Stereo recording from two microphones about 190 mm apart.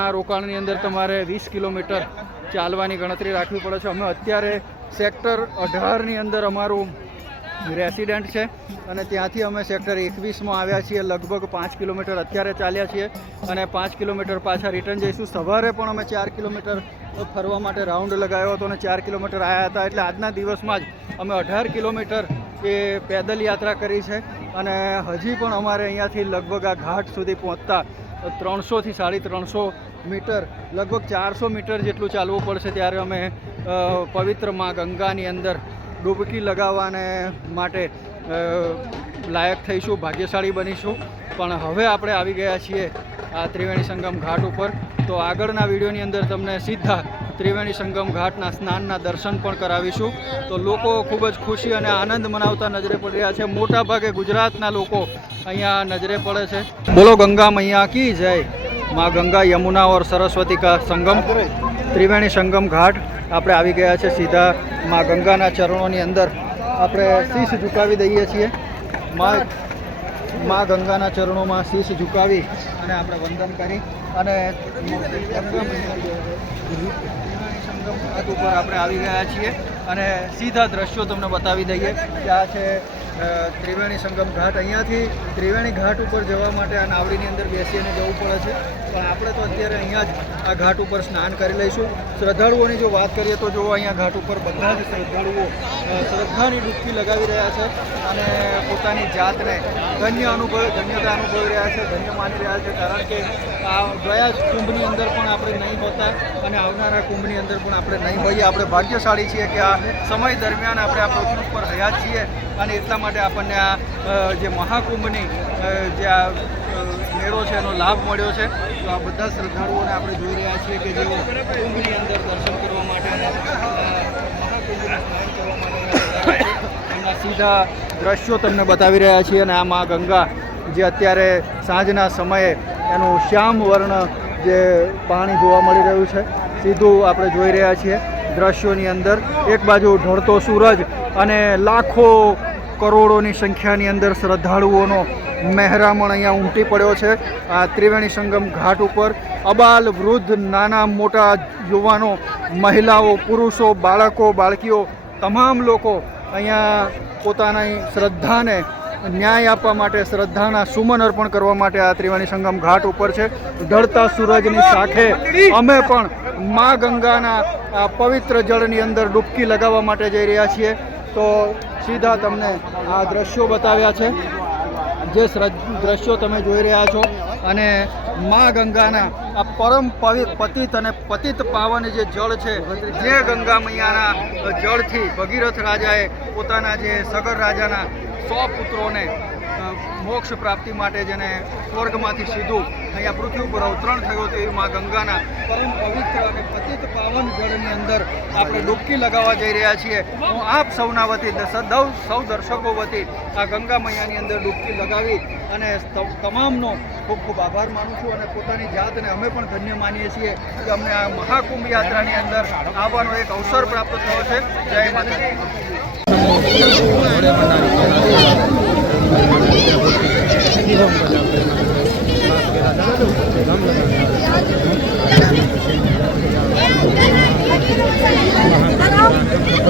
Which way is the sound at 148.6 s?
25° right (ahead or behind).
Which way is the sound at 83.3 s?
65° left (ahead or behind).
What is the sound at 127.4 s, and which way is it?
A man's voice, 15° right (ahead or behind).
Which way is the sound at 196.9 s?
55° left (ahead or behind).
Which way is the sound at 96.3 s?
25° right (ahead or behind).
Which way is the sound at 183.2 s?
20° left (ahead or behind).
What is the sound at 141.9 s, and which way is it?
Speech, 10° right (ahead or behind).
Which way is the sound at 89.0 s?
55° left (ahead or behind).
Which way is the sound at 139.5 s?
5° left (ahead or behind).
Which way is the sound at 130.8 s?
15° right (ahead or behind).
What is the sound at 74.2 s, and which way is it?
Speech, 30° left (ahead or behind).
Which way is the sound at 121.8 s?
35° right (ahead or behind).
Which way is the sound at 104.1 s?
20° left (ahead or behind).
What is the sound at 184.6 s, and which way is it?
Speech, 10° right (ahead or behind).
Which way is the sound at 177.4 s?
50° left (ahead or behind).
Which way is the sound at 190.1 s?
10° right (ahead or behind).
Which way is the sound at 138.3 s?
10° right (ahead or behind).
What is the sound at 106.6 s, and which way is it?
Speech, 50° left (ahead or behind).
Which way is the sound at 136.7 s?
Centre (ahead or behind).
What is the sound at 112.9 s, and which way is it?
Speech, centre (ahead or behind).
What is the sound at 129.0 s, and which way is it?
Speech, 25° left (ahead or behind).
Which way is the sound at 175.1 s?
30° left (ahead or behind).